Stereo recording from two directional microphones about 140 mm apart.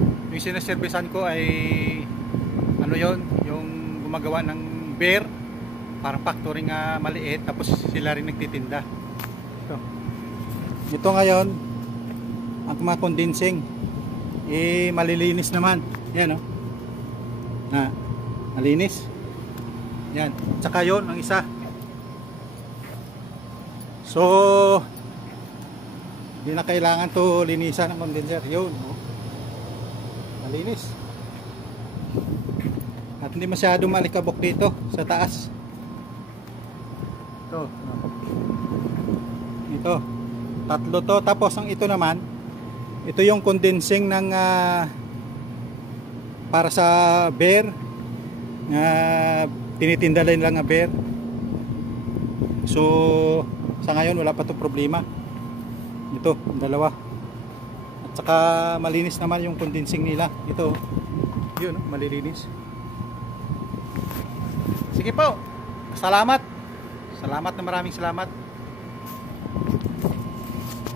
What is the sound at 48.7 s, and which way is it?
Speech, 75° right (ahead or behind).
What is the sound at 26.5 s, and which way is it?
Speech, 40° right (ahead or behind).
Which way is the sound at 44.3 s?
20° right (ahead or behind).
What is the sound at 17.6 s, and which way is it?
Speech, 45° right (ahead or behind).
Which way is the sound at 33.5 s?
45° right (ahead or behind).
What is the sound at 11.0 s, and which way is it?
Speech, 35° right (ahead or behind).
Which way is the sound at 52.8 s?
70° right (ahead or behind).